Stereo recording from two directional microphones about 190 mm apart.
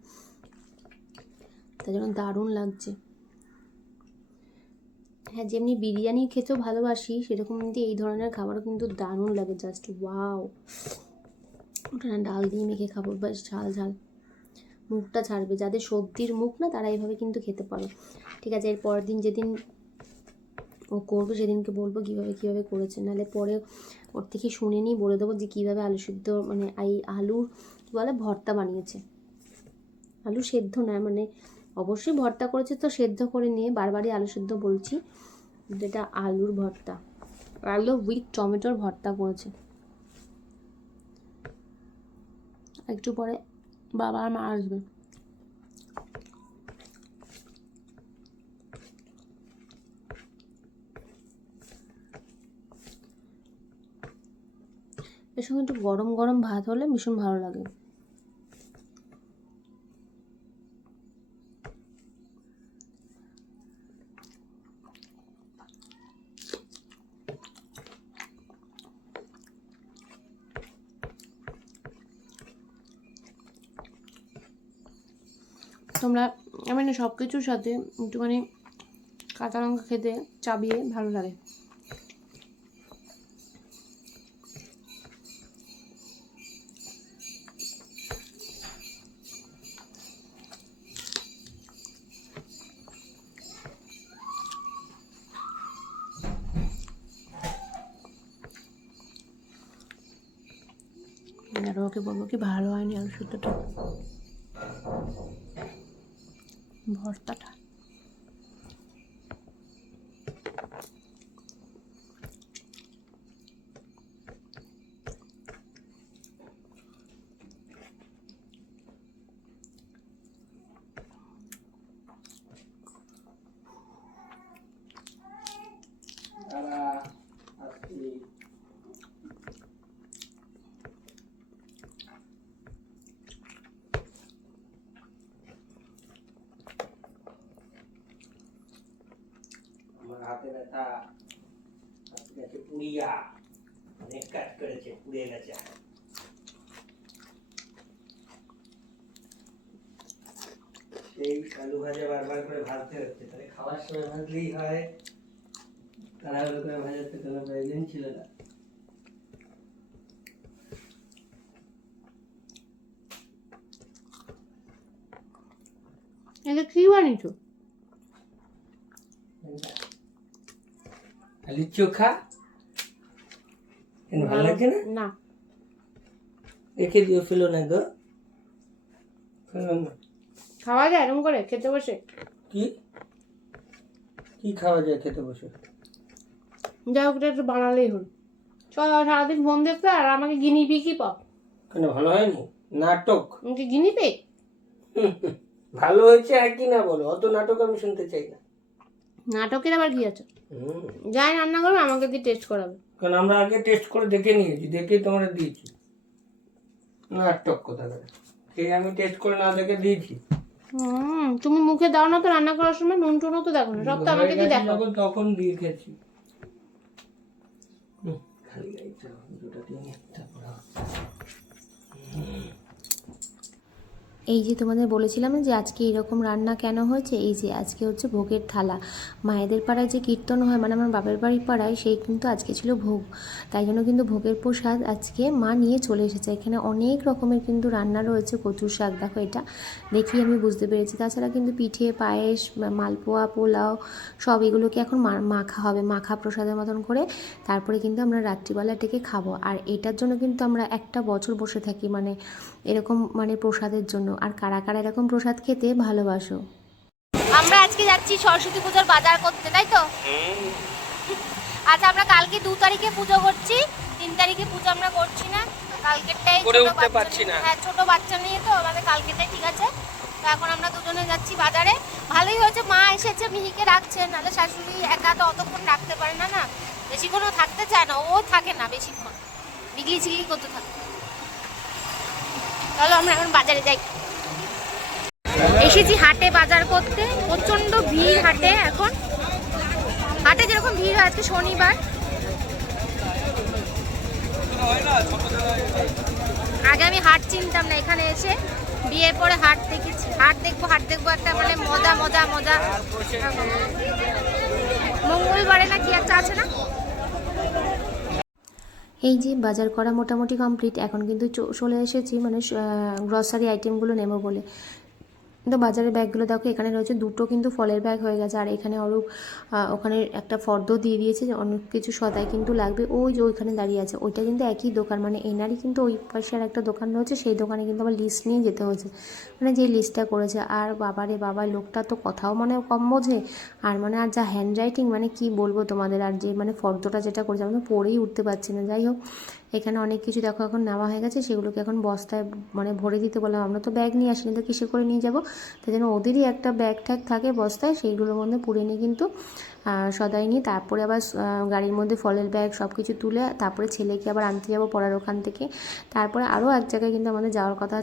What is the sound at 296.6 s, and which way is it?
Speech, 5° right (ahead or behind).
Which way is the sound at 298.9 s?
5° right (ahead or behind).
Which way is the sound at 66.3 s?
Centre (ahead or behind).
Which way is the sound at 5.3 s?
5° left (ahead or behind).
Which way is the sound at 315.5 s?
15° left (ahead or behind).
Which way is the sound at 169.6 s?
Centre (ahead or behind).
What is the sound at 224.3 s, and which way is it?
A woman's voice, 25° left (ahead or behind).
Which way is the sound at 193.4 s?
5° left (ahead or behind).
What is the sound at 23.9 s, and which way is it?
Speech, 5° left (ahead or behind).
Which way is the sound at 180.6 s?
10° left (ahead or behind).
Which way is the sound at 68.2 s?
Centre (ahead or behind).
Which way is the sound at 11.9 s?
5° left (ahead or behind).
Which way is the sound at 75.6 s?
Centre (ahead or behind).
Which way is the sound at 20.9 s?
Centre (ahead or behind).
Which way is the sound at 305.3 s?
10° right (ahead or behind).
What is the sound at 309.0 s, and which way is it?
A woman's voice, 20° left (ahead or behind).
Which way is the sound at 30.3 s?
Centre (ahead or behind).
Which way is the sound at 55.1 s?
Centre (ahead or behind).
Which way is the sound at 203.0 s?
40° right (ahead or behind).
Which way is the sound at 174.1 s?
40° right (ahead or behind).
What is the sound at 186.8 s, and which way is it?
Speech, 5° left (ahead or behind).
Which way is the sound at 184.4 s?
30° right (ahead or behind).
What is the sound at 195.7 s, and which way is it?
Speech, 15° right (ahead or behind).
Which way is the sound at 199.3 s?
Centre (ahead or behind).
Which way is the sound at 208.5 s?
40° right (ahead or behind).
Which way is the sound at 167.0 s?
Centre (ahead or behind).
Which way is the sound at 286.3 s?
10° right (ahead or behind).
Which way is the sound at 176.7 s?
30° right (ahead or behind).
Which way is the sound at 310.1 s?
20° left (ahead or behind).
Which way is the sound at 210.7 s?
Centre (ahead or behind).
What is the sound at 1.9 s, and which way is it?
A woman's voice, centre (ahead or behind).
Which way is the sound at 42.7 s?
Centre (ahead or behind).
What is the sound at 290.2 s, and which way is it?
Speech, 5° right (ahead or behind).